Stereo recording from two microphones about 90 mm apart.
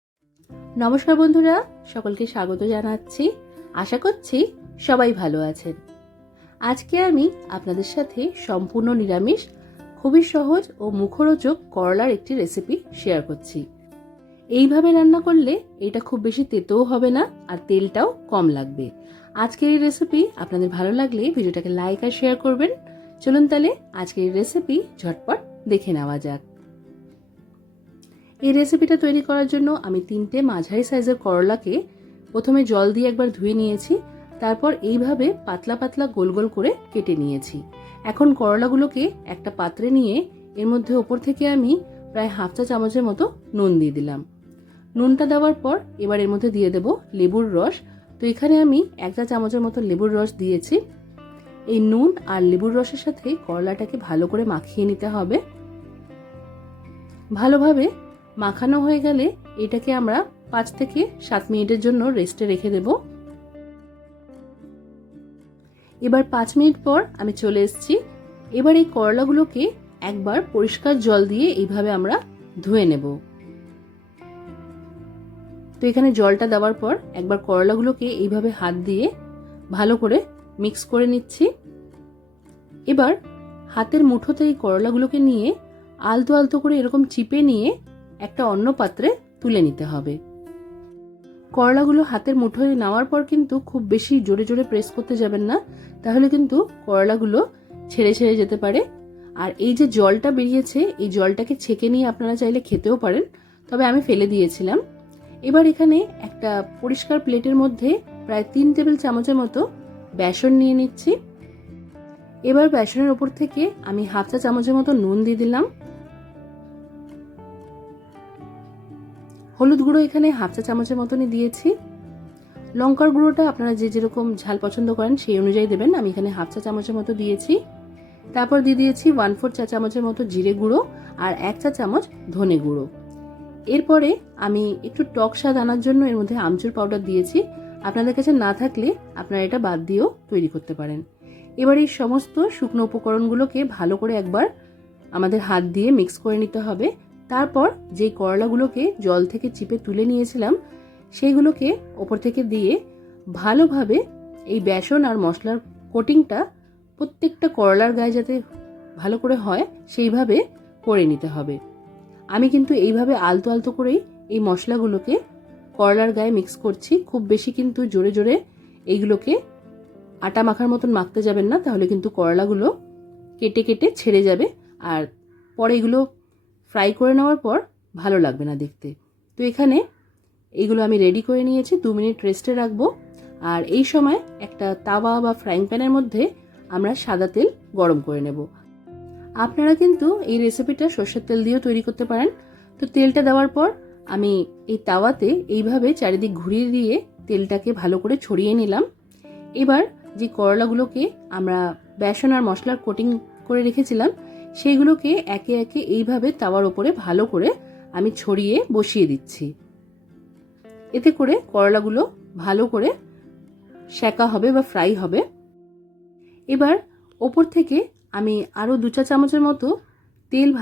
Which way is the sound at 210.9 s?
30° left (ahead or behind).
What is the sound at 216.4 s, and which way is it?
A woman's voice, 25° left (ahead or behind).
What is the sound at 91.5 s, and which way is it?
Speech, 35° left (ahead or behind).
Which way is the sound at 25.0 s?
50° left (ahead or behind).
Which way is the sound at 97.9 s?
55° left (ahead or behind).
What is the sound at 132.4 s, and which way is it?
A woman's voice, 50° left (ahead or behind).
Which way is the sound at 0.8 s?
40° left (ahead or behind).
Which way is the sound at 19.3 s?
55° left (ahead or behind).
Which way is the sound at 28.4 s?
40° left (ahead or behind).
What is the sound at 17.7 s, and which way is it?
Speech, 60° left (ahead or behind).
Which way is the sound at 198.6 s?
45° left (ahead or behind).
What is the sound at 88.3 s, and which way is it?
A woman's voice, 35° left (ahead or behind).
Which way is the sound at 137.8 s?
35° left (ahead or behind).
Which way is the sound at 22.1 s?
60° left (ahead or behind).